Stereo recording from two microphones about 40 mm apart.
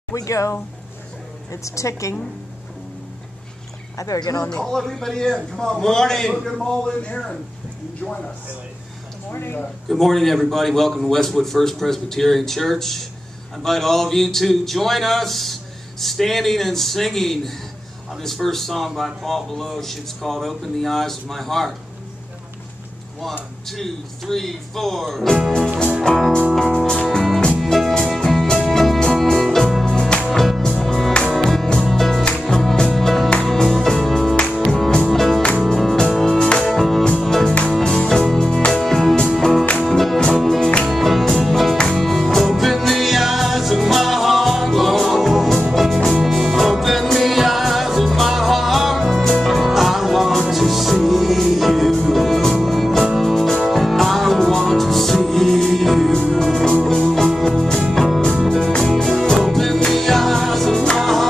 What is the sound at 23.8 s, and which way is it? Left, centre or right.
Speech, centre.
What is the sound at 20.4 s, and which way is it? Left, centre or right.
Speech, centre.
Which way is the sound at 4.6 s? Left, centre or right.
Centre.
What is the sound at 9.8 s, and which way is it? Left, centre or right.
A man's voice, centre.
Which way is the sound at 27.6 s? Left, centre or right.
Centre.